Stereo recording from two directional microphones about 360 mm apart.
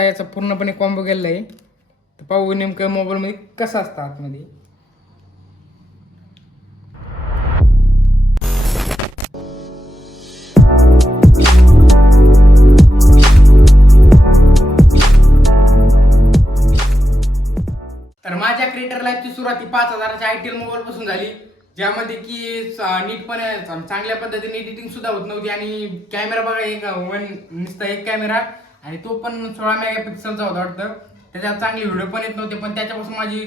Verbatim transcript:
याचा पूर्णपणे कॉम्बो गेलेला आहे. तर पाहू नेमकं मोबाईलमध्ये कसं असतं आतमध्ये. तर माझ्या क्रिएटर लाईफची सुरुवात ही पाच हजाराच्या आय टी एल मोबाईल पासून झाली, ज्यामध्ये की नीटपणे चांगल्या पद्धतीने एडिटिंग सुद्धा होत नव्हती आणि कॅमेरा बघा एक वन नुसता एक कॅमेरा आणि तो पण सोळा मेगा पिक्सलचा होता वाटतं. त्याच्यात चांगले व्हिडिओ पण येत नव्हते, पण त्याच्यापासून माझी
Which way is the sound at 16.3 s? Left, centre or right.
Centre.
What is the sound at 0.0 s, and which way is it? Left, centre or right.
Speech, centre.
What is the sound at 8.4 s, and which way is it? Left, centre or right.
Music, centre.